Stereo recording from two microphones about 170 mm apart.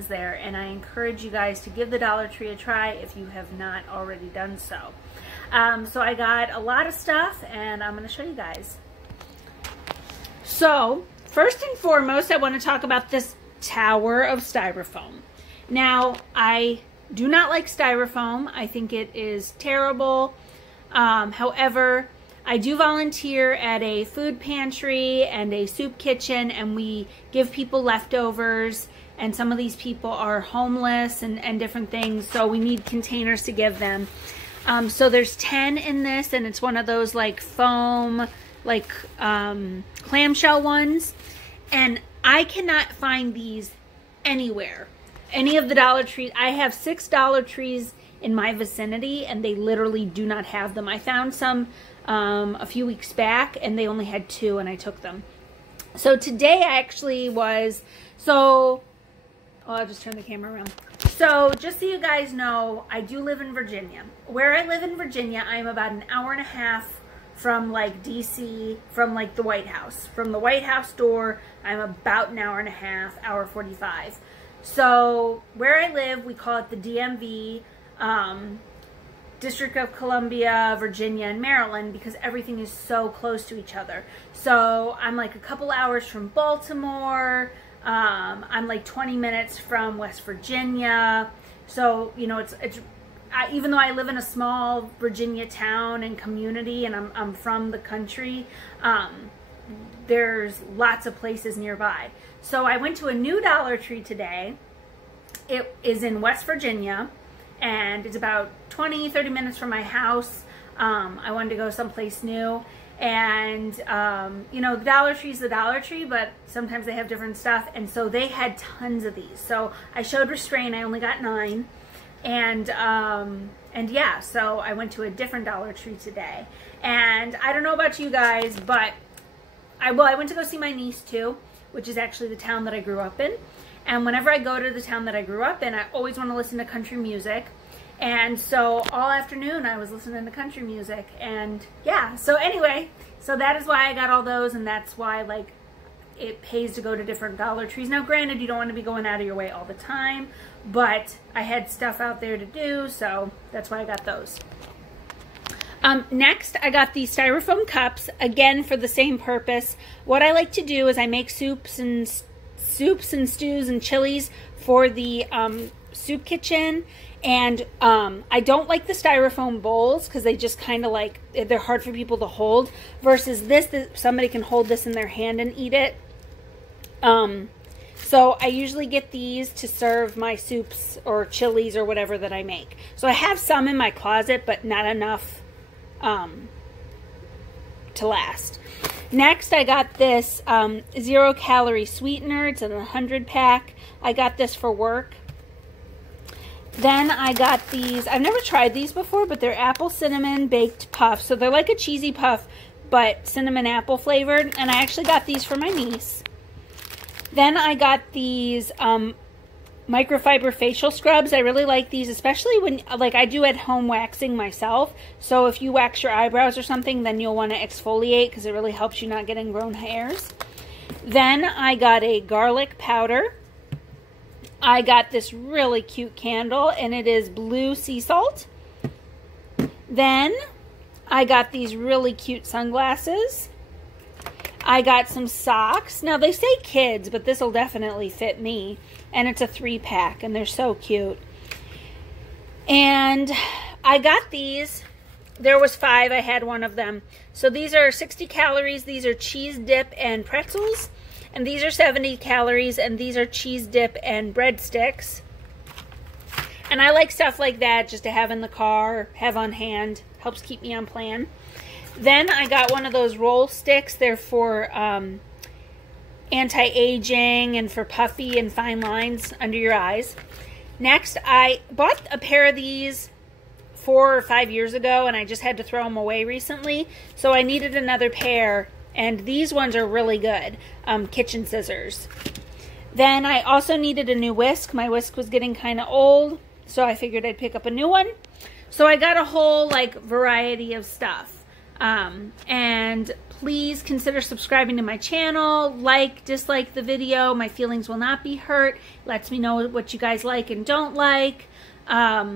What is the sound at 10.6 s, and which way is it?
A woman's voice, 10° right (ahead or behind).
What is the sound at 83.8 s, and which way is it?
A woman's voice, centre (ahead or behind).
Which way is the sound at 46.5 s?
Centre (ahead or behind).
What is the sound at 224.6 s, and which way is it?
Speech, centre (ahead or behind).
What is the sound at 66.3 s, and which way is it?
A woman's voice, 10° right (ahead or behind).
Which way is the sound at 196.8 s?
5° left (ahead or behind).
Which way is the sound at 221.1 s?
5° left (ahead or behind).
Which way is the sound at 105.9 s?
5° right (ahead or behind).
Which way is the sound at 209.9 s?
5° left (ahead or behind).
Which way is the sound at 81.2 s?
5° right (ahead or behind).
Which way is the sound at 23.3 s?
5° right (ahead or behind).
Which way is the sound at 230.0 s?
Centre (ahead or behind).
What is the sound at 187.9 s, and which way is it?
A woman's voice, centre (ahead or behind).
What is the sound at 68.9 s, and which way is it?
A woman's voice, centre (ahead or behind).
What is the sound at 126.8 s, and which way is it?
A woman's voice, 10° right (ahead or behind).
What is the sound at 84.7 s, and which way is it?
A woman's voice, 10° right (ahead or behind).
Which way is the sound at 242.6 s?
5° left (ahead or behind).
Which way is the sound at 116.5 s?
Centre (ahead or behind).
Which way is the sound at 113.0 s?
10° right (ahead or behind).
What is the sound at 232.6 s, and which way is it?
Speech, centre (ahead or behind).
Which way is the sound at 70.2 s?
Centre (ahead or behind).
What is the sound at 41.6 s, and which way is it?
A woman's voice, 15° left (ahead or behind).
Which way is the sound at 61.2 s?
5° right (ahead or behind).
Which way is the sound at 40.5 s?
25° left (ahead or behind).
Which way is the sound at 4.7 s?
5° left (ahead or behind).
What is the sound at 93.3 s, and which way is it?
A woman's voice, 10° right (ahead or behind).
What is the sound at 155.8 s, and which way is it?
A woman's voice, centre (ahead or behind).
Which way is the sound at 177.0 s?
Centre (ahead or behind).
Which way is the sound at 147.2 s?
5° right (ahead or behind).